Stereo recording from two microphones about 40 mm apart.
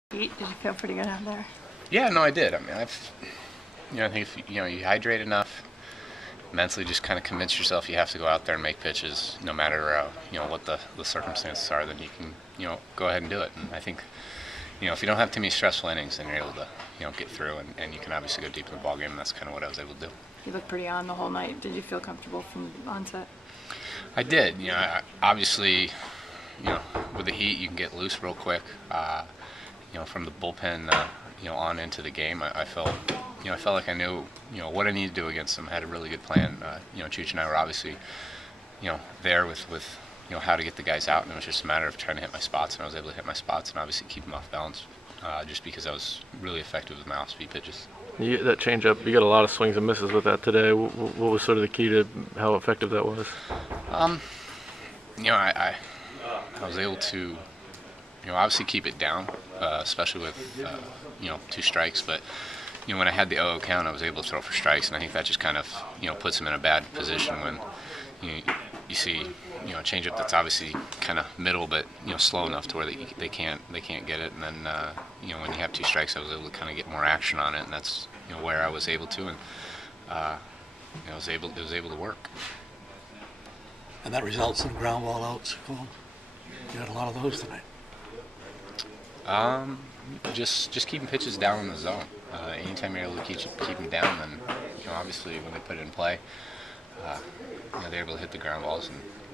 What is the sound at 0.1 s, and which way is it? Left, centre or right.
Speech, left.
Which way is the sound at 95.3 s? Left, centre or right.
Centre.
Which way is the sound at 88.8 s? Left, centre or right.
Centre.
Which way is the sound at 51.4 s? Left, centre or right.
Right.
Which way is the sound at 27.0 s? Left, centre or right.
Centre.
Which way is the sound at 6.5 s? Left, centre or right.
Centre.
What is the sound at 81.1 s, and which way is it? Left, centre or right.
Speech, centre.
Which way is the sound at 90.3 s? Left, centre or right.
Centre.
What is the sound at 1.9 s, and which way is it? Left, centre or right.
Speech, centre.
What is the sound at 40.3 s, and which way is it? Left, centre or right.
Speech, centre.